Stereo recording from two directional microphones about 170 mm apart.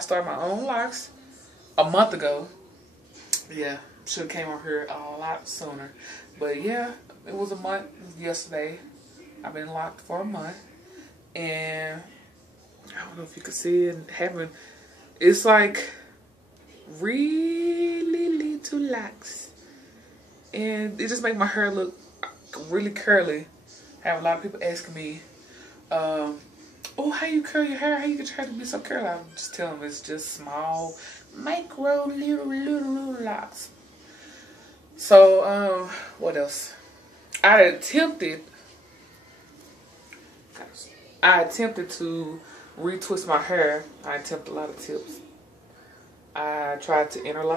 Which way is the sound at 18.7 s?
5° right (ahead or behind).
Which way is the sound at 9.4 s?
15° right (ahead or behind).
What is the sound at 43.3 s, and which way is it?
Speech, 15° right (ahead or behind).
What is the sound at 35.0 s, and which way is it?
Speech, 15° right (ahead or behind).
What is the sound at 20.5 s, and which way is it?
Speech, 15° right (ahead or behind).